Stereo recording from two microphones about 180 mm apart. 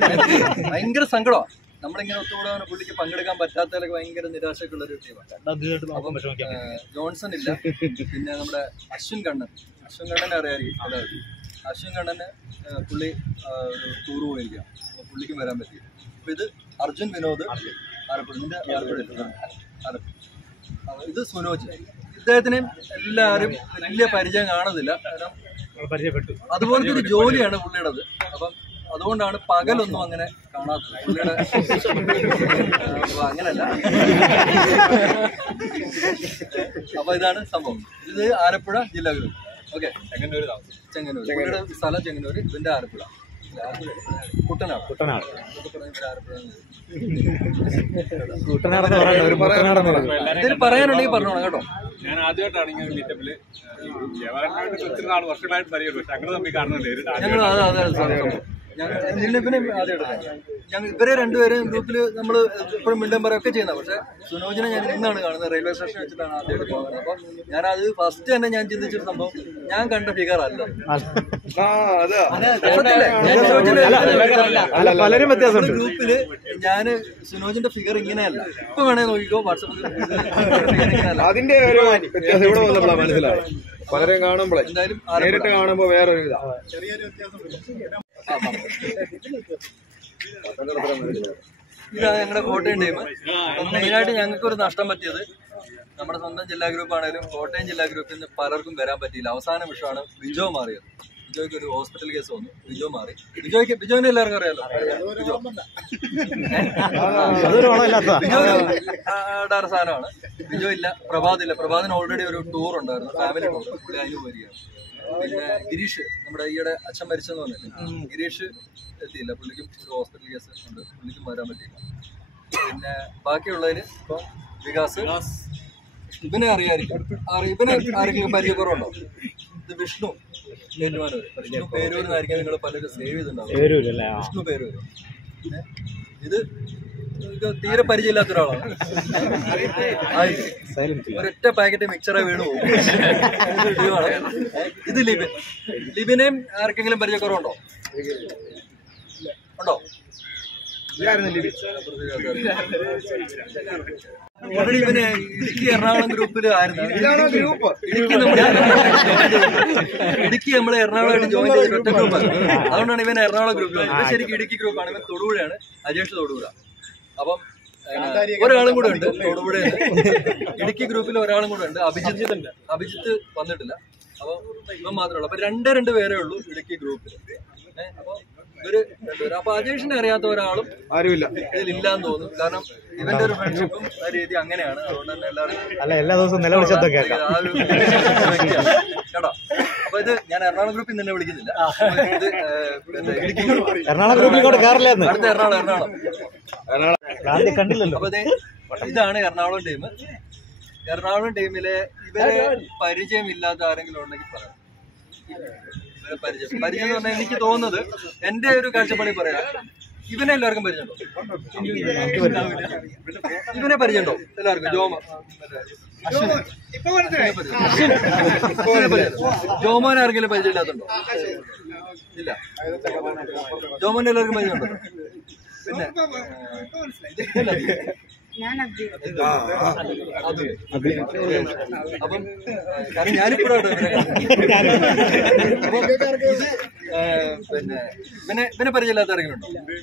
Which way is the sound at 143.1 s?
25° left (ahead or behind).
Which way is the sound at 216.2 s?
60° left (ahead or behind).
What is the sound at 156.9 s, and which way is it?
A man's voice, 60° left (ahead or behind).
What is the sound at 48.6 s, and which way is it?
A man's voice, 25° left (ahead or behind).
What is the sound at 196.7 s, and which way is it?
Speech, 60° left (ahead or behind).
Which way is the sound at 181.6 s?
Centre (ahead or behind).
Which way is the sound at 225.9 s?
70° left (ahead or behind).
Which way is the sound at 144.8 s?
10° right (ahead or behind).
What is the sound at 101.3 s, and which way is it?
Speech, 35° right (ahead or behind).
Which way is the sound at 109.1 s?
5° left (ahead or behind).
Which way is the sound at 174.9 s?
Centre (ahead or behind).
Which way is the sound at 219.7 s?
5° right (ahead or behind).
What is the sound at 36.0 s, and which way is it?
Speech, 15° left (ahead or behind).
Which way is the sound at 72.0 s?
55° left (ahead or behind).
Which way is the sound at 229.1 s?
65° left (ahead or behind).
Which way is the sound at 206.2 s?
Centre (ahead or behind).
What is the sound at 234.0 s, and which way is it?
Speech, 40° left (ahead or behind).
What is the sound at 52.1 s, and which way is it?
A man's voice, 35° right (ahead or behind).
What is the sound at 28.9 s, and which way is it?
A man's voice, centre (ahead or behind).